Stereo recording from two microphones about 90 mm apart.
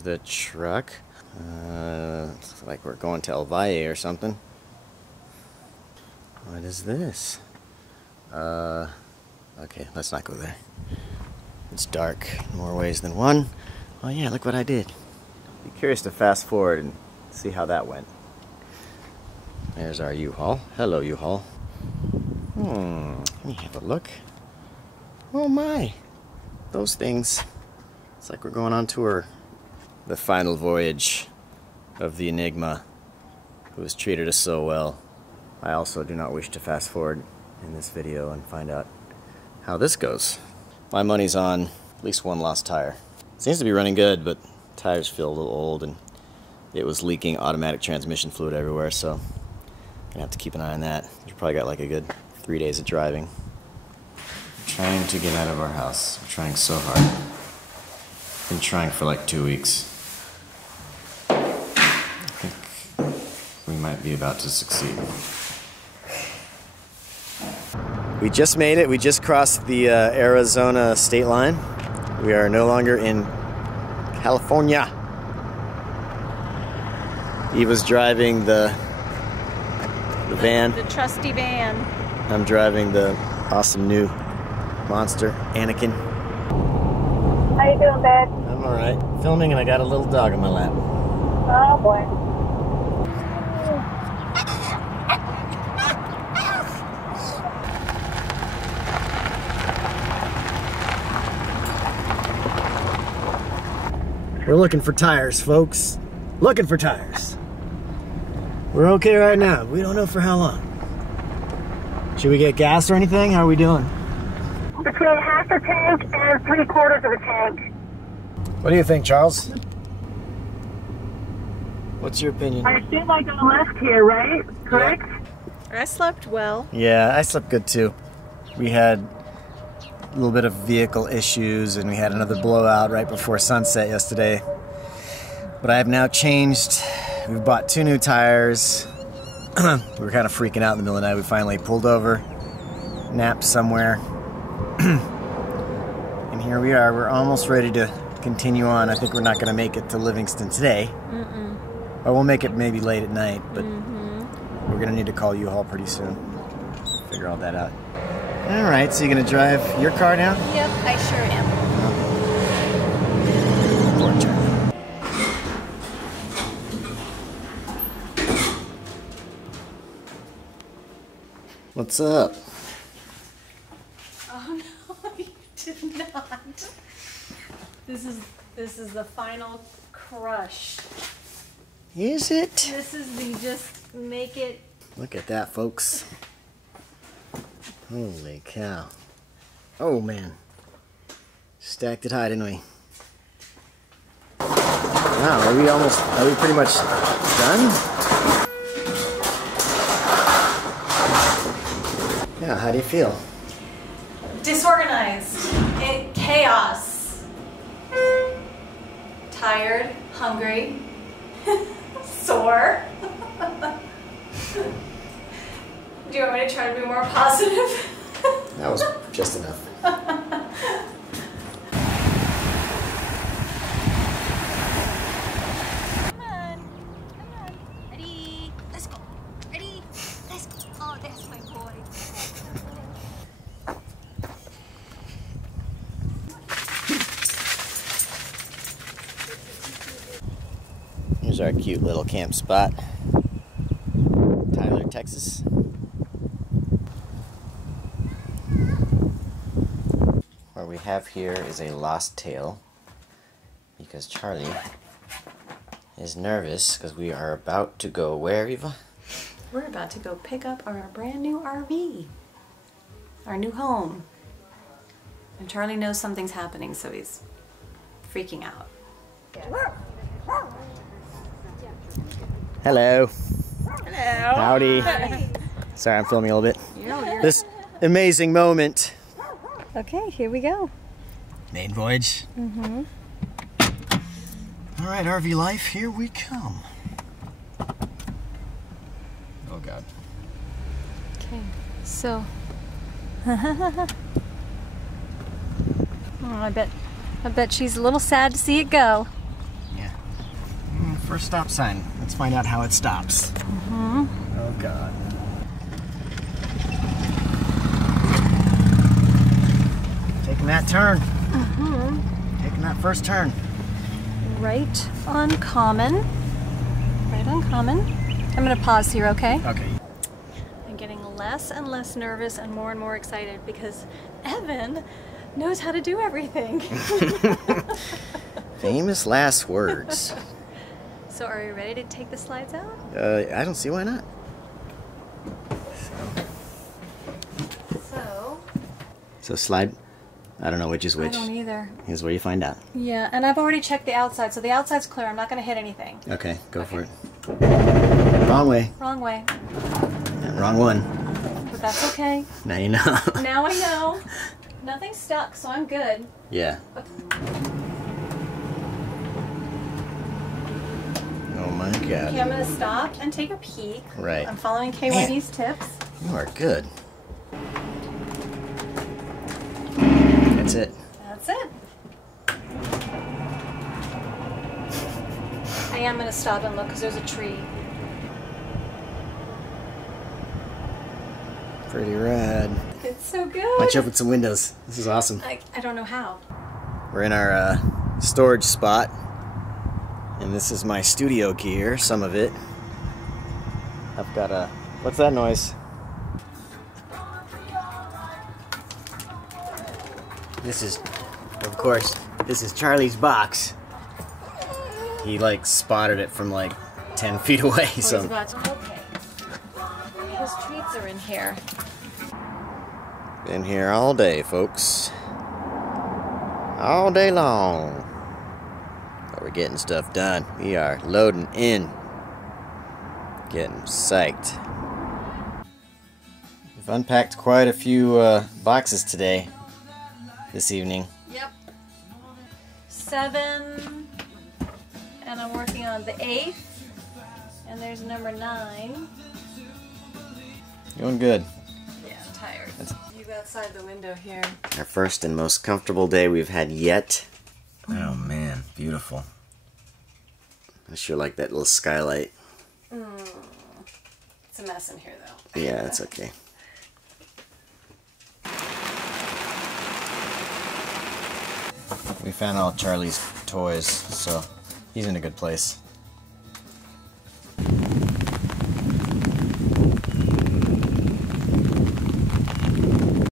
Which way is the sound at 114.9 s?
35° left (ahead or behind).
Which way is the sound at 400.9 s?
15° left (ahead or behind).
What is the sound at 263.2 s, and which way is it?
Speech, centre (ahead or behind).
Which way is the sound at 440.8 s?
Centre (ahead or behind).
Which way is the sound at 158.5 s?
5° left (ahead or behind).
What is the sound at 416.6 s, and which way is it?
Speech, centre (ahead or behind).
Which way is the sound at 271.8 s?
35° right (ahead or behind).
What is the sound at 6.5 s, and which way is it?
Speech, centre (ahead or behind).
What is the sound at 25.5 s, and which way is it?
Speech, centre (ahead or behind).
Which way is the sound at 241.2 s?
Centre (ahead or behind).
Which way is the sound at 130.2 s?
5° right (ahead or behind).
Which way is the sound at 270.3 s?
35° left (ahead or behind).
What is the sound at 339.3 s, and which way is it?
Speech, 10° left (ahead or behind).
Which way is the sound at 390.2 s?
Centre (ahead or behind).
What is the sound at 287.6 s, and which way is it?
Vehicle, 20° left (ahead or behind).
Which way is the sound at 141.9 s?
Centre (ahead or behind).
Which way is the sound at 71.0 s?
Centre (ahead or behind).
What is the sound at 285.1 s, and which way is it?
Speech, 5° right (ahead or behind).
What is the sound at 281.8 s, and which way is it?
Speech, 5° right (ahead or behind).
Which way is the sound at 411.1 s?
Centre (ahead or behind).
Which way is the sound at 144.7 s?
Centre (ahead or behind).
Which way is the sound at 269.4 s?
20° right (ahead or behind).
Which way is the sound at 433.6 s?
10° left (ahead or behind).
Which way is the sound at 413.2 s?
Centre (ahead or behind).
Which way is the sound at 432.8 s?
Centre (ahead or behind).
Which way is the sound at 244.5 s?
Centre (ahead or behind).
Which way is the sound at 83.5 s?
20° left (ahead or behind).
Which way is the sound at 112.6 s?
Centre (ahead or behind).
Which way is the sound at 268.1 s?
5° left (ahead or behind).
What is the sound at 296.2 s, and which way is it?
Speech, 5° left (ahead or behind).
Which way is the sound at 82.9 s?
40° left (ahead or behind).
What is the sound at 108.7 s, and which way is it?
Speech, 5° right (ahead or behind).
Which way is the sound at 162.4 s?
20° right (ahead or behind).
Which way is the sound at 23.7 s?
5° left (ahead or behind).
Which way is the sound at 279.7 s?
20° right (ahead or behind).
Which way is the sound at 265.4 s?
5° left (ahead or behind).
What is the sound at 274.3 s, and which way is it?
Speech, 35° right (ahead or behind).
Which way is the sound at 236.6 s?
10° left (ahead or behind).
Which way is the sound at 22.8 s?
Centre (ahead or behind).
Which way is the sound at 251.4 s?
Centre (ahead or behind).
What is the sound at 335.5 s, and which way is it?
Cupboard open or close, 5° left (ahead or behind).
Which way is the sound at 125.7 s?
Centre (ahead or behind).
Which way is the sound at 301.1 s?
Centre (ahead or behind).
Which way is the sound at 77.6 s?
5° left (ahead or behind).